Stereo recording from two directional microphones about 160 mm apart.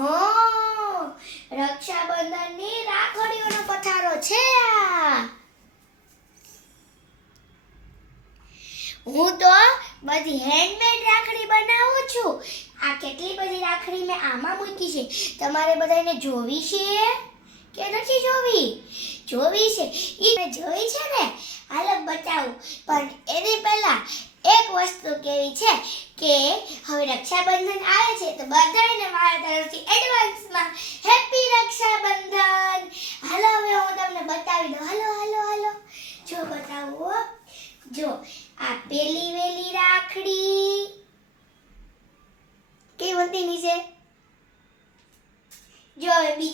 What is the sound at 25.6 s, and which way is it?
A child's voice, 35° left (ahead or behind).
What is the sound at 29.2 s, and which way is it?
A child's voice, 30° left (ahead or behind).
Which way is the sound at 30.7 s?
35° left (ahead or behind).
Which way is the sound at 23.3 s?
25° left (ahead or behind).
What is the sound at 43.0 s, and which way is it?
A child's voice, 40° left (ahead or behind).